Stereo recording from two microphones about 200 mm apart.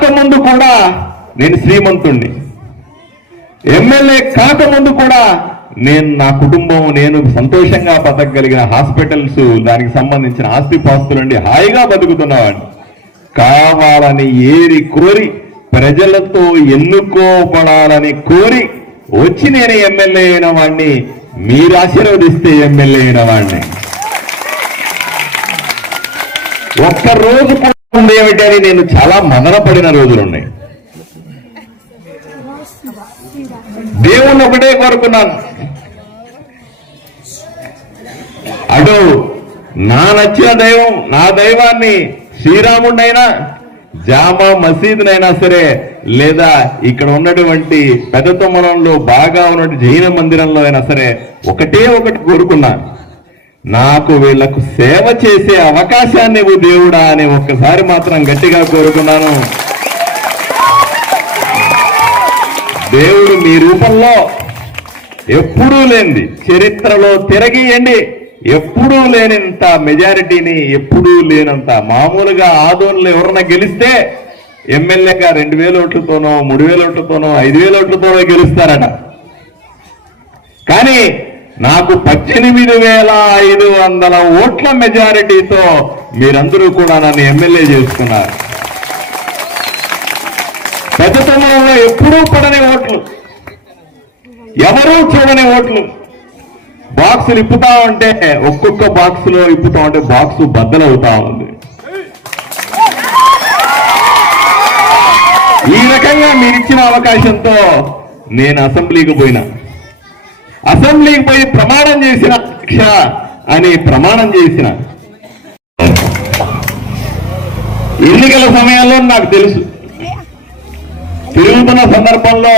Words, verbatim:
ముందు కూడా నేను శ్రీమంతుణ్ణి, ఎమ్మెల్యే కాక ముందు కూడా నేను నా కుటుంబం నేను సంతోషంగా బతకగలిగిన హాస్పిటల్స్ దానికి సంబంధించిన ఆస్తిపాస్తులండి హాయిగా బతుకుతున్నవాడిని. కావాలని ఏరి కోరి ప్రజలతో ఎన్నుకోబడాలని కోరి వచ్చి నేను ఎమ్మెల్యే అయిన వాడిని, మీరు ఆశీర్వదిస్తే ఎమ్మెల్యే అయిన వాడిని. ఒక్క రోజు ఏమిటి అని నేను చాలా మదనపడిన రోజులున్నాయి. దేవుణ్ణి ఒకటే కోరుకున్నాను, అటు నా నచ్చిన దైవం నా దైవాన్ని శ్రీరాముడినైనా జామా మసీదునైనా సరే, లేదా ఇక్కడ ఉన్నటువంటి పెద్ద తొమ్మలంలో బాగా ఉన్నటువంటి జైన మందిరంలో అయినా సరే ఒకటే ఒకటి కోరుకున్నా, నాకు వీళ్లకు సేవ చేసే అవకాశాన్ని ఇవ్వు దేవుడా అని ఒక్కసారి మాత్రం గట్టిగా కోరుకున్నాను. దేవుడు మీ రూపంలో ఎప్పుడూ లేనిది చరిత్రలో తిరగియండి, ఎప్పుడూ లేనంత మెజారిటీని, ఎప్పుడూ లేనంత మామూలుగా ఆదోళనలో ఎవరన్నా గెలిస్తే ఎమ్మెల్యేగా రెండు వేల ఓట్లతోనో మూడు వేల ఓట్లతోనో ఐదు వేల ఓట్లతోనో గెలుస్తారట. కానీ నాకు పద్దెనిమిది వేల ఐదు వందల ఓట్ల మెజారిటీతో మీరందరూ కూడా నన్ను ఎమ్మెల్యే చేసుకున్నారు. పెద్ద తొమ్మిదిలో ఎప్పుడూ పడని ఓట్లు, ఎవరూ చూడని ఓట్లు. బాక్సులు ఇప్పుతా ఉంటే ఒక్కొక్క బాక్స్ లో ఇప్పుతా ఉంటే బాక్స్ బద్దలవుతా ఉంది. ఈ రకంగా మీరిచ్చిన అవకాశంతో నేను అసెంబ్లీకి పోయినా, అసెంబ్లీకి పోయి ప్రమాణం చేసిన అధ్యక్ష అని ప్రమాణం చేసిన. ఎన్నికల సమయంలో నాకు తెలుసు, తిరుగుతున్న సందర్భంలో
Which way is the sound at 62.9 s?
60° left (ahead or behind).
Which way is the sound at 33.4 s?
50° left (ahead or behind).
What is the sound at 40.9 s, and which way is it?
A man's voice, 65° left (ahead or behind).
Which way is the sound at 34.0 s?
60° left (ahead or behind).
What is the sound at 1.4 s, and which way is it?
A man's voice, 65° left (ahead or behind).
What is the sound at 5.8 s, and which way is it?
A man's voice, 65° left (ahead or behind).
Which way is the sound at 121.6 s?
50° left (ahead or behind).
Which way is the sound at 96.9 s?
60° left (ahead or behind).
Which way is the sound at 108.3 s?
60° left (ahead or behind).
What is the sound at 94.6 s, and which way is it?
A man's voice, 60° left (ahead or behind).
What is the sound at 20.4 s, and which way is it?
A man's voice, 65° left (ahead or behind).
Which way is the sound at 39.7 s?
60° left (ahead or behind).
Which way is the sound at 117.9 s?
50° left (ahead or behind).